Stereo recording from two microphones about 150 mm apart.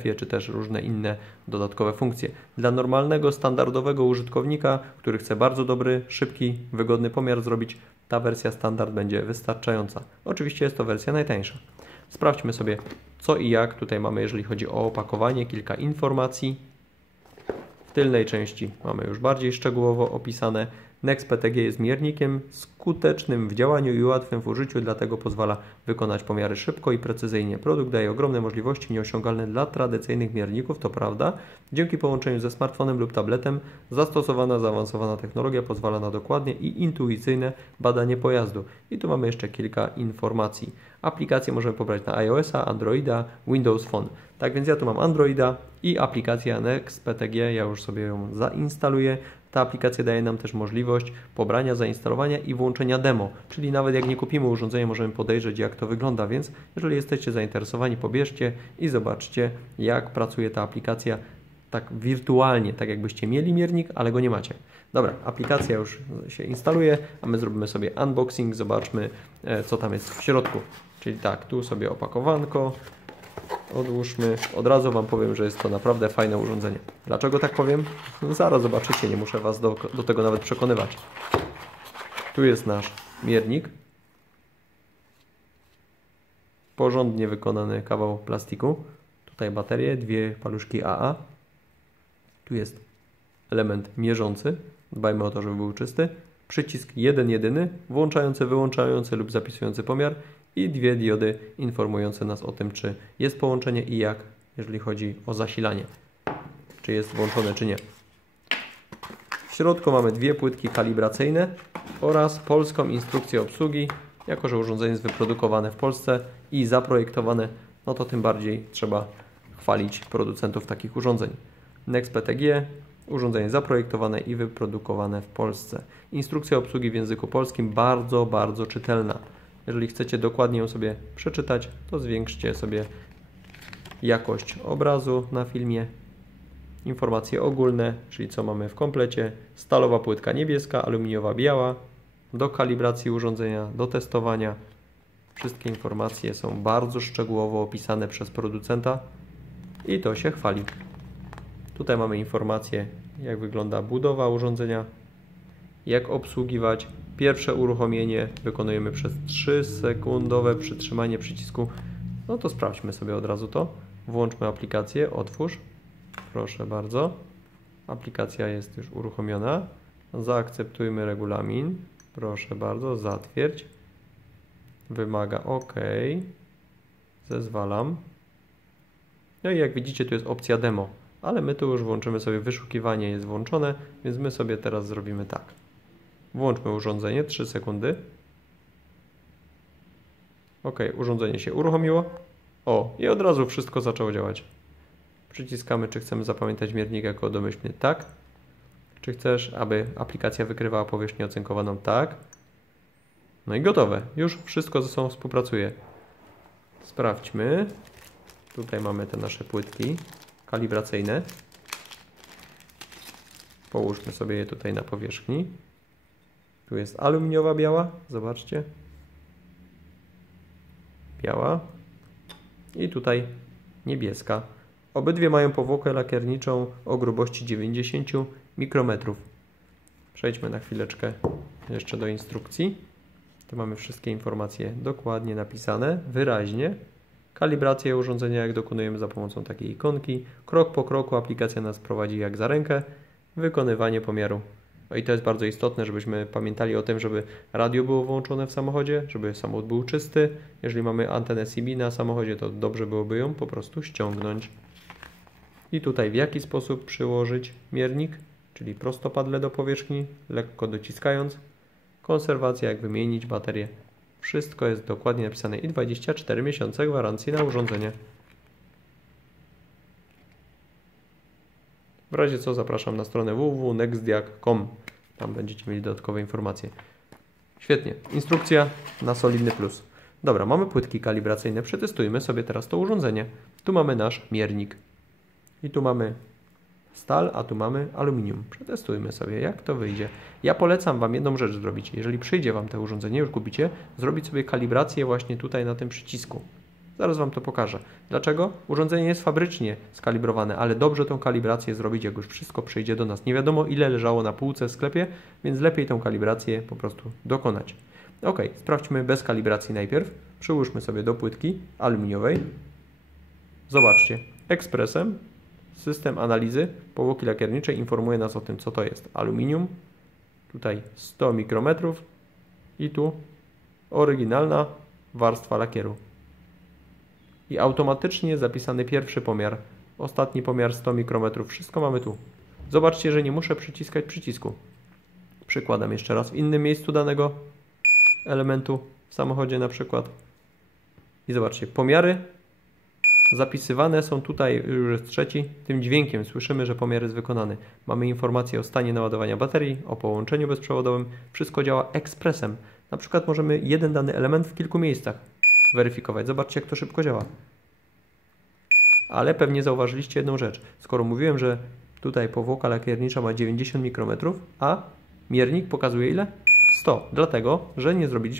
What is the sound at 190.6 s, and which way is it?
Speech, 10° right (ahead or behind).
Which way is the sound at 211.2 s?
Centre (ahead or behind).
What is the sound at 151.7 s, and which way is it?
Speech, 10° right (ahead or behind).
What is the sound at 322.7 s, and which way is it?
Speech, 10° right (ahead or behind).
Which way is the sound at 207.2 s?
10° right (ahead or behind).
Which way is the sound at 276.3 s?
5° right (ahead or behind).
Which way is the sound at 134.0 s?
15° right (ahead or behind).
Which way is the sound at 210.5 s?
15° right (ahead or behind).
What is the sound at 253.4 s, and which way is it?
Speech, 5° right (ahead or behind).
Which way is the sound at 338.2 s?
10° right (ahead or behind).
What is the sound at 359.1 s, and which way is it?
Speech, 10° right (ahead or behind).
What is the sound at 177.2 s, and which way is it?
Speech, 10° right (ahead or behind).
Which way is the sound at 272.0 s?
10° right (ahead or behind).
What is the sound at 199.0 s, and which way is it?
Speech, 10° right (ahead or behind).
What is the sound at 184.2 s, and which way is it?
Speech, 10° right (ahead or behind).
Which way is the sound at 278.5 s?
5° right (ahead or behind).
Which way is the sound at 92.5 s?
15° right (ahead or behind).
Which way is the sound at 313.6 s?
10° right (ahead or behind).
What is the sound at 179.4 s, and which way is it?
Speech, 10° right (ahead or behind).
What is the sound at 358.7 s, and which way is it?
Smoke detector, 20° right (ahead or behind).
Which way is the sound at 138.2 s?
10° right (ahead or behind).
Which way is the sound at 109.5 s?
20° right (ahead or behind).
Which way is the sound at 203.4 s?
10° right (ahead or behind).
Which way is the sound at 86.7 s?
10° right (ahead or behind).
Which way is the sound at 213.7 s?
20° right (ahead or behind).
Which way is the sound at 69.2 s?
10° right (ahead or behind).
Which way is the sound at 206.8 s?
10° right (ahead or behind).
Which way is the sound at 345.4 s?
10° right (ahead or behind).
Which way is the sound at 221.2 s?
10° right (ahead or behind).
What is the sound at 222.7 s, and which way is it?
Speech, 15° right (ahead or behind).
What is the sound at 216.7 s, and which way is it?
Speech, 20° right (ahead or behind).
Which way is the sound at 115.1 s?
10° right (ahead or behind).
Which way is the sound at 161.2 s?
10° right (ahead or behind).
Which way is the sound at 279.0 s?
20° right (ahead or behind).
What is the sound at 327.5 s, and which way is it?
Speech, 10° right (ahead or behind).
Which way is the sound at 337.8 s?
20° right (ahead or behind).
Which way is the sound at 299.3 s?
10° right (ahead or behind).